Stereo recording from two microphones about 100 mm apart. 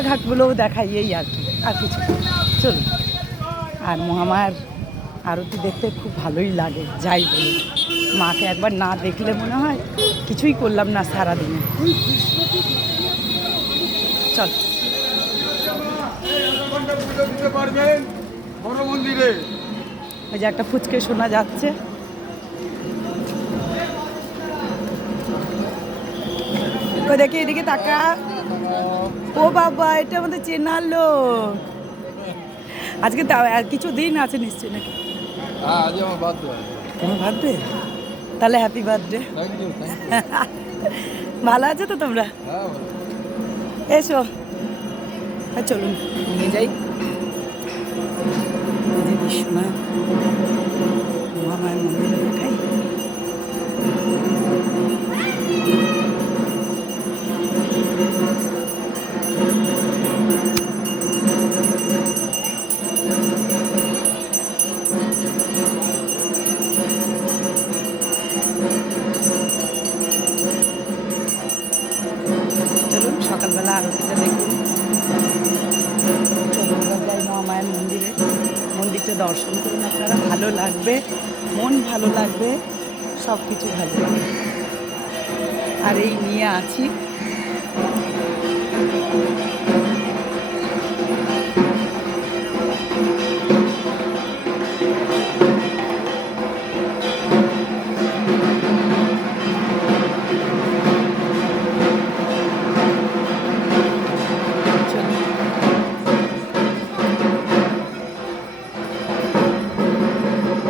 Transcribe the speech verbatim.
ঘাটগুলোও দেখাই এই আর কি, আর কিছু চলুন। আর মহামায়ার আরতি দেখতে খুব ভালোই লাগে, যাই বলি মাকে একবার না দেখলে মনে হয় কিছুই করলাম না সারাদিনে। চল ওই যে একটা ফুচকে শোনা যাচ্ছে, দেখি এদিকে তাকা। ও বাবা, এটা আমাদের চেনার লোক। আজকে কিছু দিন আছে নিশ্চয়ই নাকি? তোমার বার্থডে? তাহলে হ্যাপি বার্থডে। ভালো আছো তো তোমরা? এসো চলুন নিয়ে যাই। বিশ্বনাথ মহামায়ার মন্দিরে দেখাই। চলুন সকালবেলা আরতিটা দেখুন। চন্দ্রভাগায় মহামায়ার মন্দিরে, মন্দিরটা দর্শন করুন আপনারা, ভালো লাগবে, মন ভালো লাগবে, সব কিছু ভালো লাগবে। আর এই নিয়ে আছি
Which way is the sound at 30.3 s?
5° left (ahead or behind).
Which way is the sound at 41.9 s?
5° right (ahead or behind).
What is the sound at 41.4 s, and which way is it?
Speech, 10° left (ahead or behind).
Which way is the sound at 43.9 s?
15° right (ahead or behind).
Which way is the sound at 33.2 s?
15° right (ahead or behind).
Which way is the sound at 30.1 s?
30° left (ahead or behind).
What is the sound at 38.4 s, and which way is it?
Speech, 5° left (ahead or behind).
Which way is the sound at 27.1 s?
Centre (ahead or behind).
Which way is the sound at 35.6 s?
50° left (ahead or behind).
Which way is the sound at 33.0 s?
30° right (ahead or behind).